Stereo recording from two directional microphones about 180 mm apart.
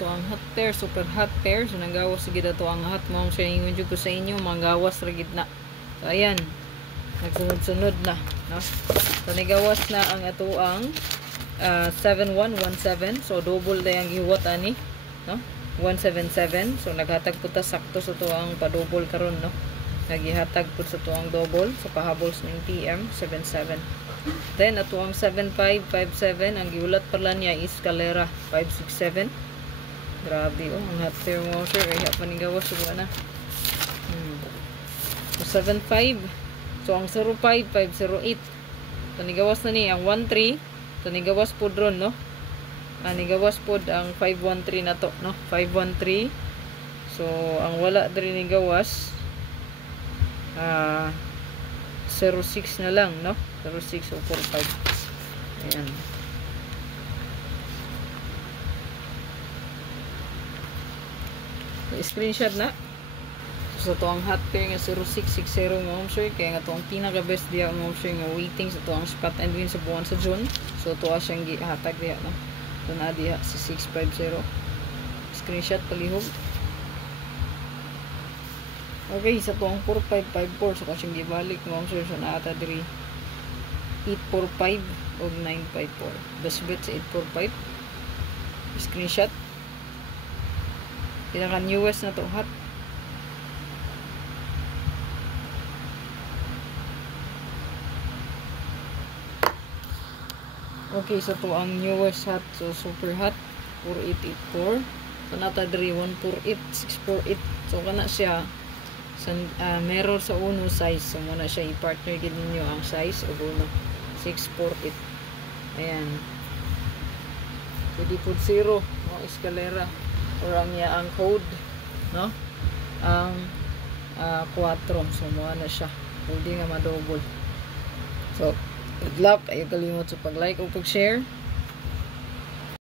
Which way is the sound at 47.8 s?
25° left (ahead or behind).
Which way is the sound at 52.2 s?
25° left (ahead or behind).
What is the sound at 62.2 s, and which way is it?
Speech, 30° left (ahead or behind).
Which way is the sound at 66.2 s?
30° left (ahead or behind).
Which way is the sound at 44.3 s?
30° left (ahead or behind).